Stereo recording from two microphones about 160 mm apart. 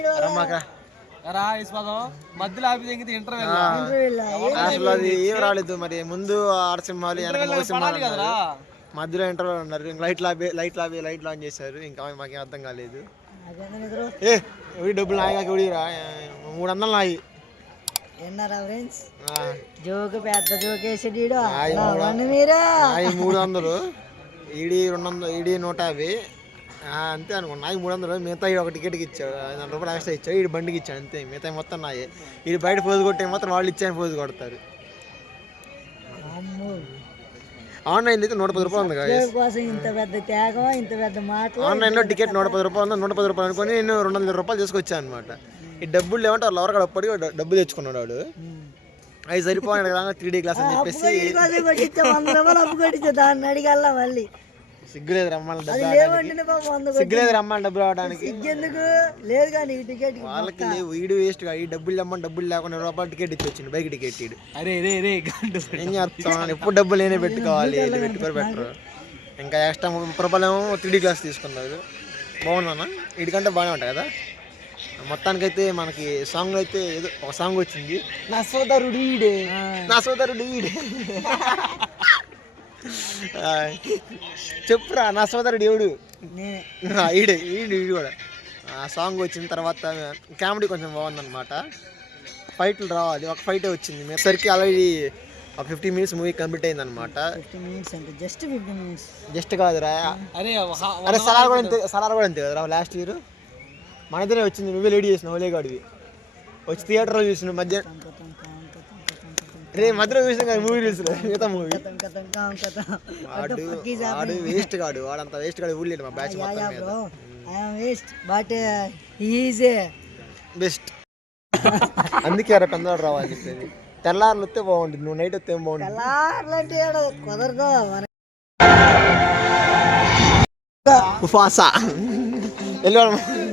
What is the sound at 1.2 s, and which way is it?
A man's voice, 20° right (ahead or behind).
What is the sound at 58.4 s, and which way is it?
Speech, 50° left (ahead or behind).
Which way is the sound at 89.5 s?
5° right (ahead or behind).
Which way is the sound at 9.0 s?
Centre (ahead or behind).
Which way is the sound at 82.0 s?
25° right (ahead or behind).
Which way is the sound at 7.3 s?
40° right (ahead or behind).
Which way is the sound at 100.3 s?
45° right (ahead or behind).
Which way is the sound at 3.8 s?
45° left (ahead or behind).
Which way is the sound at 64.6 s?
25° right (ahead or behind).